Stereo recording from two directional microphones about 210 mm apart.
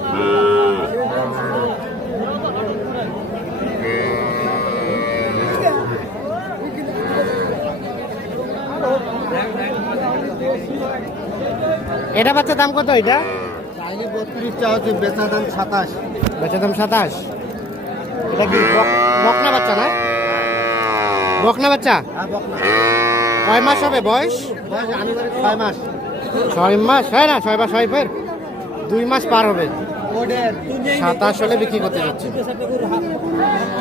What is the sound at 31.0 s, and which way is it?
A man's voice, centre (ahead or behind).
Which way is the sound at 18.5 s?
10° right (ahead or behind).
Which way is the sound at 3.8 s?
50° left (ahead or behind).